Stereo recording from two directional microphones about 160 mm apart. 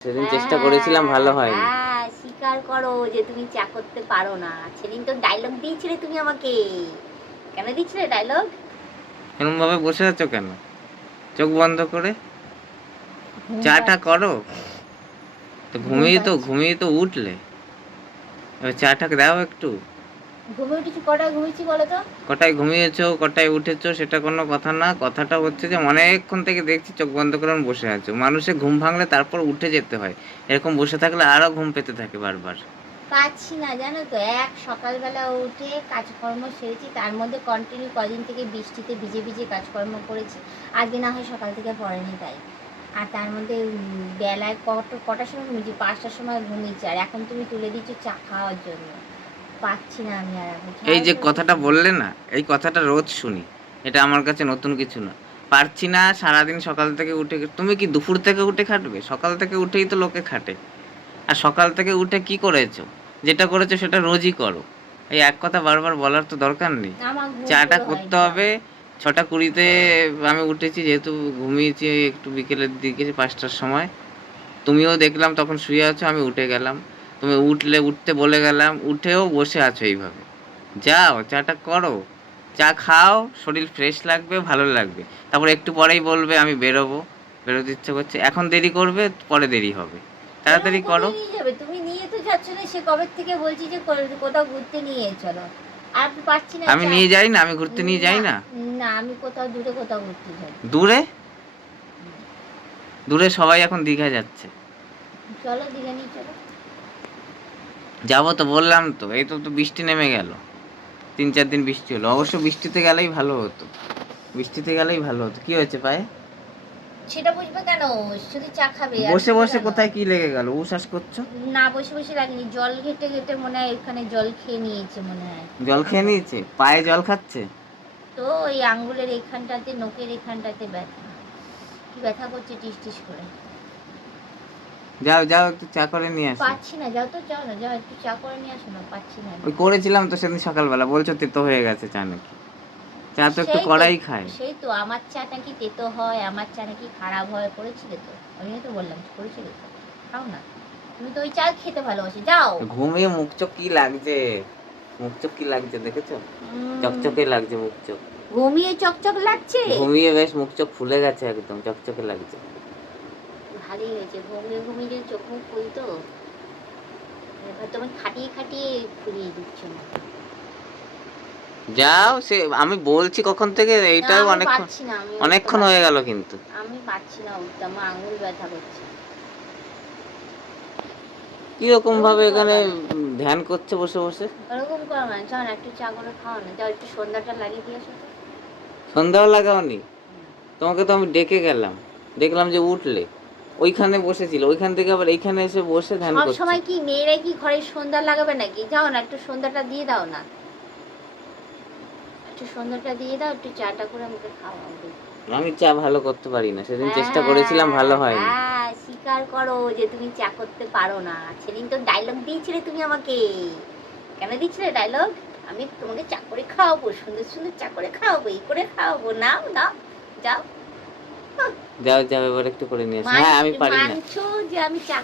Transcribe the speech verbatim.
সেদিন চেষ্টা করেছিলাম, ভালো হয়নি। হ্যাঁ, স্বীকার করো যে তুমি চা করতে পারো না। সেদিন তো ডায়লগ দিয়েছিলে তুমি আমাকে। কেন দিয়েছিলে ডায়লগ? এরকম ভাবে বসে আছো কেন, চোখ বন্ধ করে? চাটা করো তো। ঘুমিয়ে তো ঘুমিয়ে তো উঠলে, এবার চাটা দাও একটু। ঘুমিয়ে উঠেছি, কটায় ঘুমিয়েছি বলো তো? কটায় ঘুমিয়েছো, কটায় উঠেছো সেটা কোনো কথা না। কথাটা হচ্ছে যে অনেকক্ষণ থেকে দেখছি চোখ বন্ধ করে বসে আছো। মানুষের ঘুম ভাঙলে তারপর উঠে যেতে হয়, এরকম বসে থাকলে আরো ঘুম পেতে থাকে বারবার। পাচ্ছি না জানো তো। এক সকালবেলা উঠে কাজকর্ম সেরেছি, তার মধ্যে কন্টিনিউ কদিন থেকে বৃষ্টিতে ভিজে ভিজে কাজকর্ম করেছি। আজকে না হয় সকাল থেকে পড়েনি তাই। আর তার মধ্যে বেলায় কত কটার সময় ঘুমিয়েছি, পাঁচটার সময় ঘুমিয়েছি। আর এখন তুমি তুলে দিচ্ছ চা খাওয়ার জন্য। পাচ্ছি না আমি আর। এই যে কথাটা বললে না, এই কথাটা রোজ শুনি, এটা আমার কাছে নতুন কিছু না। পারছি না, সারাদিন সকাল থেকে উঠে। তুমি কি দুপুর থেকে উঠে খাটবে? সকাল থেকে উঠেই তো লোকে খাটে। আর সকাল থেকে উঠে কি করেছো? যেটা করেছো সেটা রোজই করো। এই এক কথা বারবার বলার তো দরকার নেই। চাটা করতে হবে। ছটা কুড়িতে আমি উঠেছি, যেহেতু ঘুমিয়েছি একটু বিকেলের দিকে পাঁচটার সময়। তুমিও দেখলাম তখন শুয়ে আছো, আমি উঠে গেলাম। তুমি উঠলে, উঠতে বলে গেলাম, উঠেও বসে আছো এইভাবে। যাও চাটা করো, চা খাও, শরীর ফ্রেশ লাগবে, ভালো লাগবে। তারপর একটু পরেই বলবে আমি বেরোবো, বেরোতে ইচ্ছে করছে। এখন দেরি করবে, পরে দেরি হবে। তাড়াতাড়ি করো। তুমি নিয়ে তো যাচ্ছ না, সে কবে থেকে বলছি যে কোথাও ঘুরতে নিয়ে চলো। আর পাচ্ছি না। আমি নিয়ে যাই না, আমি ঘুরতে নিয়ে যাই না। না, আমি কোথাও দূরে কোথাও ঘুরতে যাই। দূরে? দূরে সবাই এখন দীঘা যাচ্ছে। চলো দীঘা নিয়ে চলো। যাবো তো, বললাম তো। এই তো বৃষ্টি নেমে গেল, তিন চার দিন বৃষ্টি হলো। অবশ্য বৃষ্টিতে গেলেই ভালো হতো, বৃষ্টিতে গেলেই ভালো হতো। কি হয়েছে পায়ে? সেটা বুঝবে কেন? শুধু চা খাবে। বসে বসে কোথায় কি লেগে গেল? উশাস করছো না? বসে বসে লাগেনি, জল ঘেটে ঘেটে মনে হয় এখানে জল খেয়ে নিয়েছে মনে হয়। জল খেয়ে নিয়েছে? পায়ে জল খাচ্ছে তো। এই আঙ্গুলের এখানটাতে, নখের এখানটাতে ব্যথা, কি ব্যথা করছে টিস টিস করে। যাও যাও, একটু চা করে নিয়ে আসো। পাচ্ছি না। যাও তো, যাও না, যাও একটু চা করে নিয়ে আসো না। পাচ্ছি না। ওই করেছিলাম তো সেদিন সকালবেলা, বলছো তেতো হয়ে গেছে চা নাকি? চা তো একটু কড়াই খায়। সেই তো, আমার চা নাকি তেতো হয়, আমার চা নাকি খারাপ হয়। করেছিলে তো, আমি তো বললাম করেছিলে তো। খাও না, তুমি তো ওই চা খেতে ভালোবাসি। যাও। ঘুমিয়ে মুখ চোখ কি লাগছে, মুখ চোখ কি লাগছে দেখেছো? চকচকে লাগছে মুখ চোখ। ঘুমিয়ে চকচক লাগছে? ঘুমিয়ে বেশ মুখ চোখ ফুলে গেছে, একদম চকচকে লাগছে। ভালোই হয়েছে, ঘুমিয়ে ঘুমিয়ে যদি চোখ মুখ ফুলতো। এবার তুমি খাটিয়ে খাটিয়ে ফুলিয়ে দিচ্ছ না। যাও, সে আমি বলছি কখন থেকে, এইটাও অনেক অনেকক্ষণ হয়ে গেল কিন্তু আমি পাচ্ছি না উঠতে। আমার আঙ্গুল ব্যথা করছে। কি রকম ভাবে এখানে ধ্যান করছে বসে বসে? এরকম কর না, চল একটু চা করে খাও না। যাও একটু সন্ধ্যাটা লাগিয়ে দিয়ে আসো। সন্ধ্যাও লাগাওনি? তোমাকে তো আমি ডেকে গেলাম, দেখলাম যে উঠলে, ওইখানে বসেছিল, ওইখান থেকে আবার এইখানে এসে বসে ধ্যান করছে। সব সময় কি মেয়েরা কি ঘরে সন্ধ্যা লাগাবে নাকি? যাও না, একটু সন্ধ্যাটা দিয়ে দাও না। একটু সন্ধ্যাটা দিয়ে দাও, একটু চাটা করে আমাকে খাওয়াও। আমি চা ভালো করতে পারি না, সেদিন চেষ্টা করেছিলাম, ভালো হয়নি। হ্যাঁ, স্বীকার করো যে তুমি চা করতে পারো না। সেদিন তো ডায়লগ দিয়েছিলে তুমি আমাকে। কেন দিয়েছিলে ডায়লগ? আমি তোমাকে চা করে খাওয়াবো, সুন্দর সুন্দর চা করে খাওয়াবো, এই করে খাওয়াবো। না না, যাও যাও যাও, এবার একটু করে নিয়ে আসো। হ্যাঁ, আমি পারি না। মানছো যে আমি চা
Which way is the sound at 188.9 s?
40° left (ahead or behind).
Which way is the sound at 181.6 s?
30° left (ahead or behind).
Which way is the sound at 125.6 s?
15° left (ahead or behind).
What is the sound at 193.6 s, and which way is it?
Speech, 35° left (ahead or behind).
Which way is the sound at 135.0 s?
15° left (ahead or behind).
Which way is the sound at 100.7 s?
15° left (ahead or behind).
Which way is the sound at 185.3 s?
5° left (ahead or behind).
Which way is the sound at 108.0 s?
10° left (ahead or behind).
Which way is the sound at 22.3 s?
5° left (ahead or behind).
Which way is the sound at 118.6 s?
20° left (ahead or behind).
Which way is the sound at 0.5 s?
25° left (ahead or behind).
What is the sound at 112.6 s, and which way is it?
A woman's voice, 20° left (ahead or behind).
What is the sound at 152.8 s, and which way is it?
Speech, 20° left (ahead or behind).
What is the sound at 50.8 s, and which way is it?
Speech, centre (ahead or behind).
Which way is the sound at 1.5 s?
10° left (ahead or behind).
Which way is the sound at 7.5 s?
5° left (ahead or behind).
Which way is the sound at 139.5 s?
20° left (ahead or behind).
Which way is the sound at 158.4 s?
15° left (ahead or behind).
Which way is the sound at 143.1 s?
15° left (ahead or behind).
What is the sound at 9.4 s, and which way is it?
Speech, 10° left (ahead or behind).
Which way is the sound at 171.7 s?
25° left (ahead or behind).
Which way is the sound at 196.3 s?
5° left (ahead or behind).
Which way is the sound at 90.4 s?
10° left (ahead or behind).